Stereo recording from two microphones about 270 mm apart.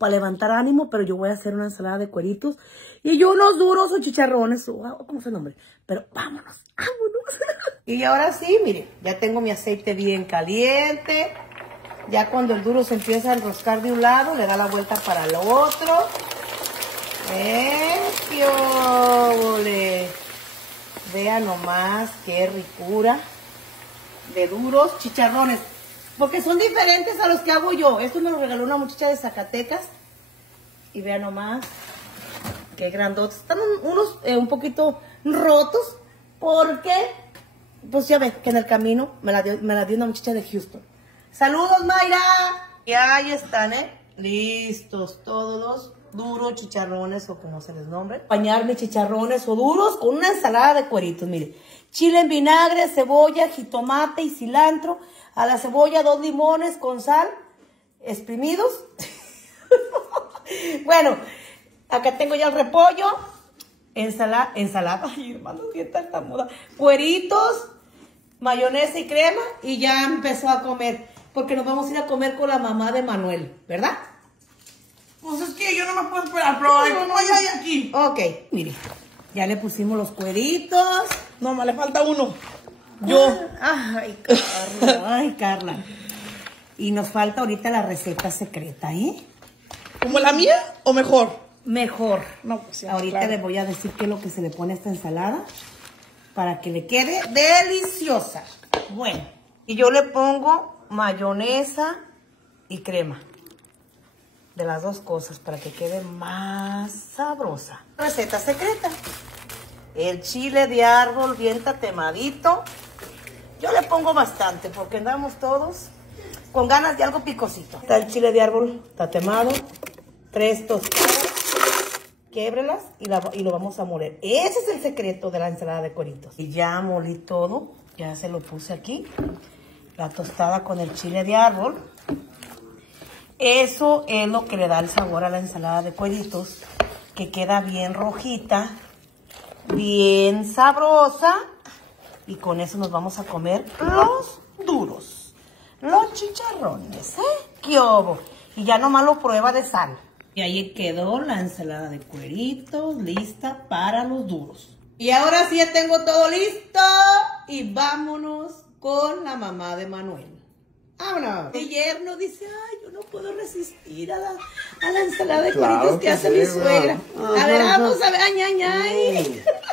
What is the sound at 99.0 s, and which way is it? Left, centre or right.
A woman's voice, centre.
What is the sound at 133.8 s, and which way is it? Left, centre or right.
Speech, centre.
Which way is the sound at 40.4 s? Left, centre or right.
Centre.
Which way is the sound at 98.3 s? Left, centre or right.
Centre.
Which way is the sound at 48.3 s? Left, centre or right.
Centre.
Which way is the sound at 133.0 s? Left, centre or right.
Centre.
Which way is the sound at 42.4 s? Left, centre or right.
Centre.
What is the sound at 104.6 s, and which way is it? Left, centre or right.
A woman's voice, centre.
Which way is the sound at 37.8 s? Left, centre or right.
Right.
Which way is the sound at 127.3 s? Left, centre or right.
Centre.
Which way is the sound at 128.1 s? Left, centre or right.
Centre.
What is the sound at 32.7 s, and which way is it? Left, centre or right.
A woman's voice, centre.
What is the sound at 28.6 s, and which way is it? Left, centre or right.
A woman's voice, right.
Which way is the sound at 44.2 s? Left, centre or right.
Right.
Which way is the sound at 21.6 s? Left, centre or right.
Centre.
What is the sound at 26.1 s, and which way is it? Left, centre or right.
A woman's voice, right.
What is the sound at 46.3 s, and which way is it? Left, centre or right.
Speech, centre.